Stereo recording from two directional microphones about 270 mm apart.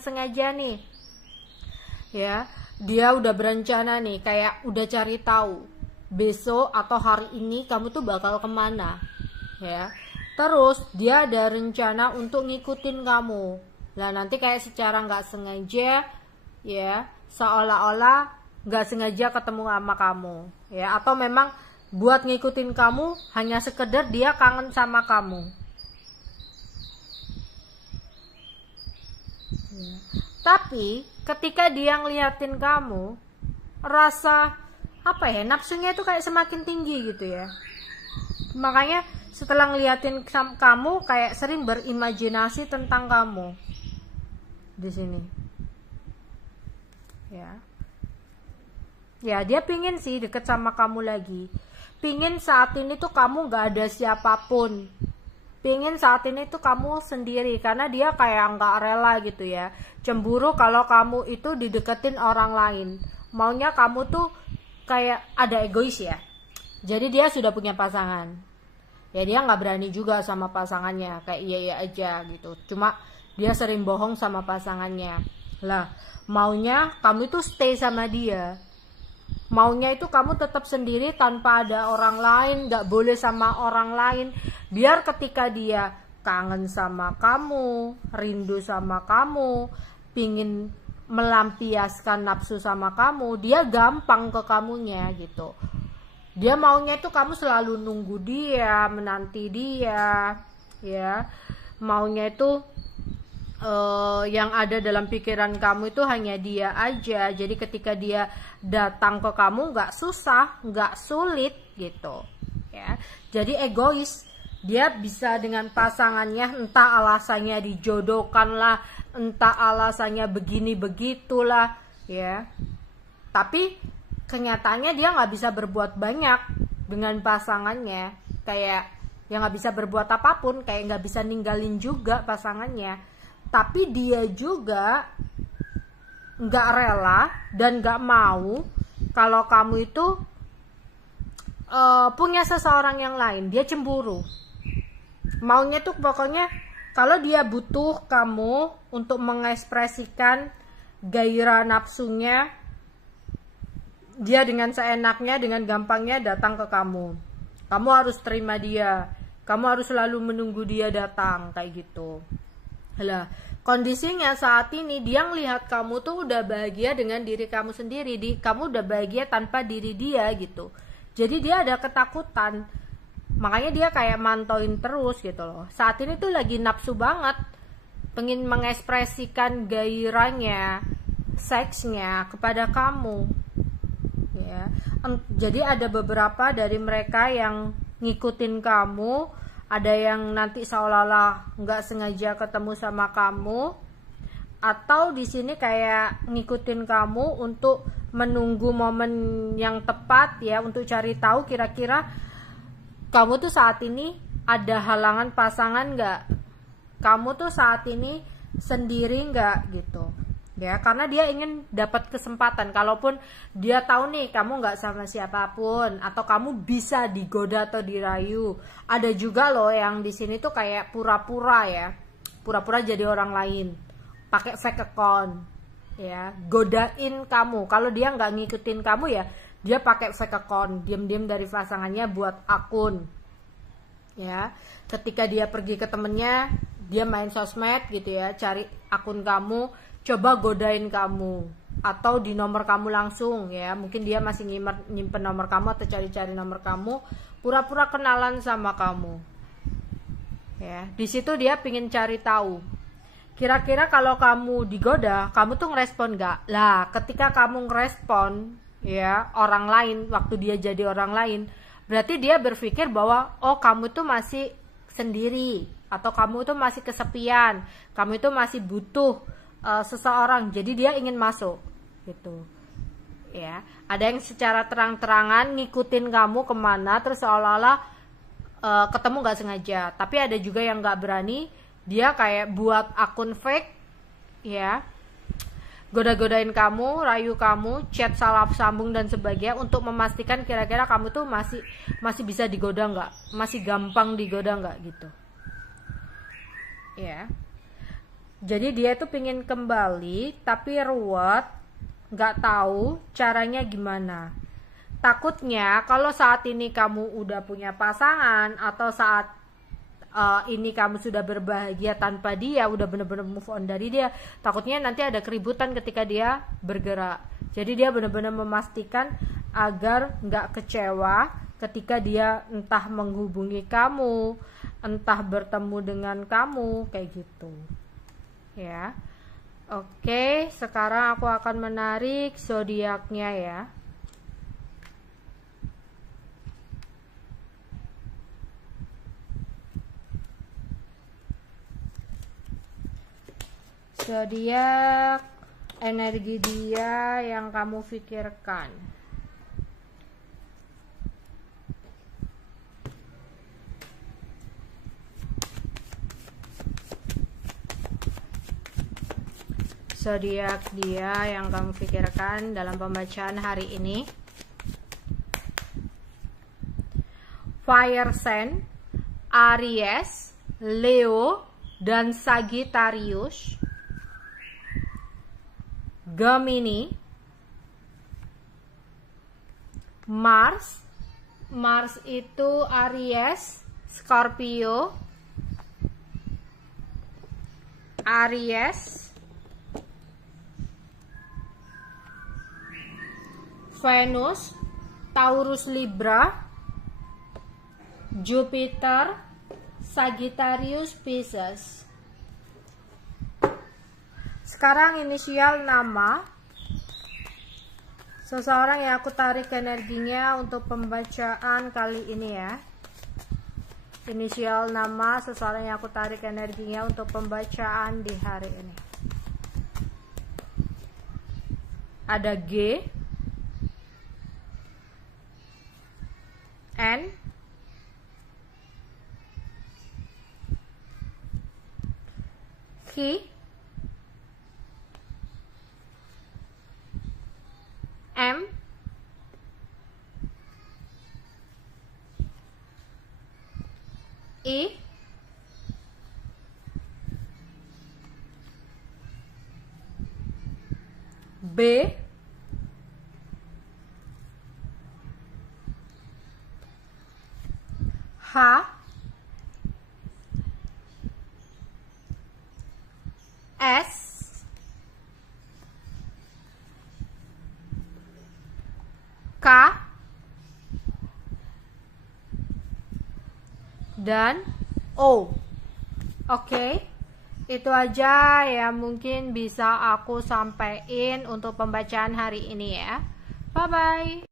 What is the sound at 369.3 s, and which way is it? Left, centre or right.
A woman's voice, centre.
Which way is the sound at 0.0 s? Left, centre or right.
Centre.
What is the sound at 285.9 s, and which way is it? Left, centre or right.
A woman's voice, centre.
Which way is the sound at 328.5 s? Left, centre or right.
Centre.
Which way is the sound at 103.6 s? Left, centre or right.
Centre.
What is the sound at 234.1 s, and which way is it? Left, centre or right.
A woman's voice, centre.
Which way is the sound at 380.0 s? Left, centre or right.
Centre.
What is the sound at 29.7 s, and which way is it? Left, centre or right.
A woman's voice, centre.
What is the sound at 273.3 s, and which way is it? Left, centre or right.
A woman's voice, centre.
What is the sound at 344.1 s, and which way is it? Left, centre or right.
A woman's voice, centre.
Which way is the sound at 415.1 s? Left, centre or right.
Centre.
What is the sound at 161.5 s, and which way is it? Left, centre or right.
A woman's voice, centre.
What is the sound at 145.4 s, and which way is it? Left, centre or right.
A woman's voice, centre.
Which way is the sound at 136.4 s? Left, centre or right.
Centre.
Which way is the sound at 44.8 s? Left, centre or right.
Centre.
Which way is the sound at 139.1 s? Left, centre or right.
Centre.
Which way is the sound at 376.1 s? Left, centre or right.
Centre.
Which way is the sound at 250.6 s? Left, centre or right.
Centre.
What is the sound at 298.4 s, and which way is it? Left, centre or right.
A woman's voice, centre.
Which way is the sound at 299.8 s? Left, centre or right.
Centre.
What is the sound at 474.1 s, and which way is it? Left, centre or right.
Speech, centre.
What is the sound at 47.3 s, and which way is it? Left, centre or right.
A woman's voice, centre.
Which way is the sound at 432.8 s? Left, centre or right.
Centre.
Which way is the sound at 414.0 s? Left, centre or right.
Centre.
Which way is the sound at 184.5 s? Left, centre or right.
Centre.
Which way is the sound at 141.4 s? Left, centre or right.
Centre.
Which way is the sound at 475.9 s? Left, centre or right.
Centre.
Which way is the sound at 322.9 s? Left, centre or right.
Centre.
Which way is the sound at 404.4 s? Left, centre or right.
Centre.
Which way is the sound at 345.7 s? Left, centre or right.
Centre.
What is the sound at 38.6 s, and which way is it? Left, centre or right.
A woman's voice, centre.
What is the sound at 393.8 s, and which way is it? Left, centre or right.
A woman's voice, centre.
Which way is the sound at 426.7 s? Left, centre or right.
Centre.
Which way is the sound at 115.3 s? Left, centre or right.
Centre.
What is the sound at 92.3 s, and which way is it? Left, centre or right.
A woman's voice, centre.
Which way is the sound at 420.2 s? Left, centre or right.
Centre.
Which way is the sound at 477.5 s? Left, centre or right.
Centre.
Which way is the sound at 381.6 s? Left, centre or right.
Left.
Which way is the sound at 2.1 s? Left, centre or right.
Centre.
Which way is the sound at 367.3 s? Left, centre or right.
Centre.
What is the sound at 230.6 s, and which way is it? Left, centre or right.
A woman's voice, centre.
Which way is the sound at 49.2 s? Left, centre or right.
Centre.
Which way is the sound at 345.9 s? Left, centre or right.
Centre.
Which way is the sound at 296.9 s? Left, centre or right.
Centre.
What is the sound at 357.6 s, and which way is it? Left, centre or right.
Shuffling cards, centre.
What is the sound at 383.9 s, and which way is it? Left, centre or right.
A woman's voice, centre.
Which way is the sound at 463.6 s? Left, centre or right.
Centre.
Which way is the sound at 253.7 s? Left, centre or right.
Centre.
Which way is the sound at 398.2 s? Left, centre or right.
Centre.